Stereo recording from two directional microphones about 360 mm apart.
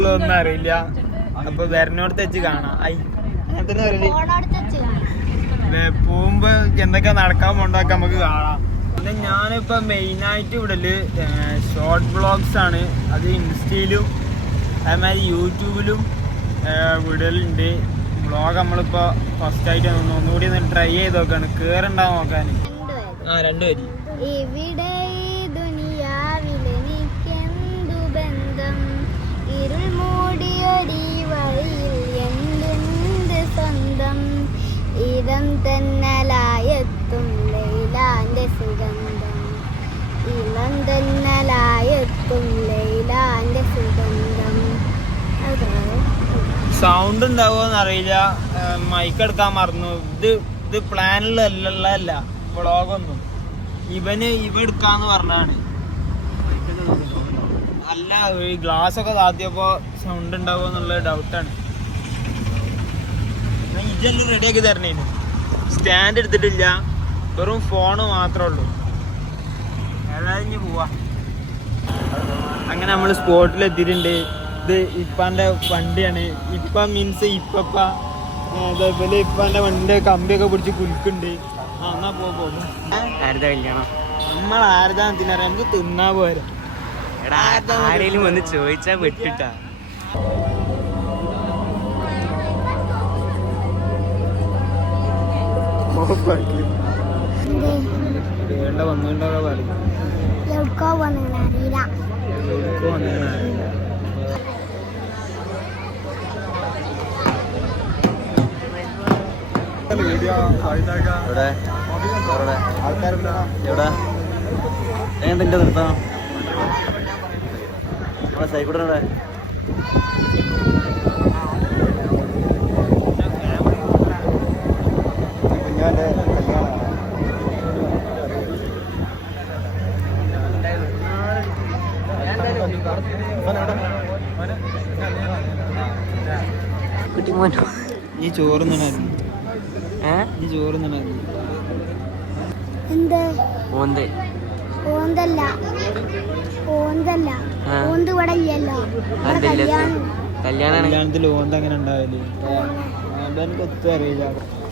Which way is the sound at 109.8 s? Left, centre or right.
Centre.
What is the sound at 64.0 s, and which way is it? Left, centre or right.
Speech, centre.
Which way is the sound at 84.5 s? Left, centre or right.
Centre.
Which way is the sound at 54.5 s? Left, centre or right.
Centre.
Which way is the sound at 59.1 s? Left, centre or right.
Left.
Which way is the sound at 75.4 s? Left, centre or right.
Centre.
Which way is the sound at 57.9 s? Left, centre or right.
Centre.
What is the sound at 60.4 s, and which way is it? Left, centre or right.
Speech, centre.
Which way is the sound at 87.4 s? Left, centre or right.
Centre.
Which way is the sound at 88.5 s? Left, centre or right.
Right.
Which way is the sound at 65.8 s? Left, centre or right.
Centre.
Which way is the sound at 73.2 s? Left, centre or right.
Centre.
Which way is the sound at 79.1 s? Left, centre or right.
Centre.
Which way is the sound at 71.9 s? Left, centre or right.
Centre.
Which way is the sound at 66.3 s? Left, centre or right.
Centre.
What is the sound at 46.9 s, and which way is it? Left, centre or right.
Speech, centre.